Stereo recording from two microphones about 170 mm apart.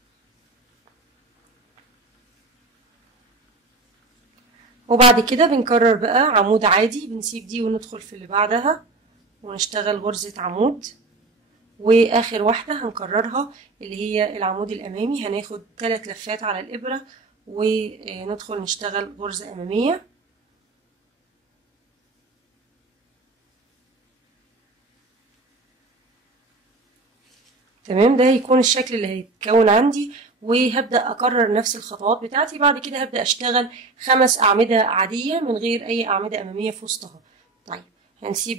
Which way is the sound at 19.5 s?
40° right (ahead or behind).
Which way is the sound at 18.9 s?
45° right (ahead or behind).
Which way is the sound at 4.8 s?
40° right (ahead or behind).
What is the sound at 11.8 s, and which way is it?
A woman's voice, 30° right (ahead or behind).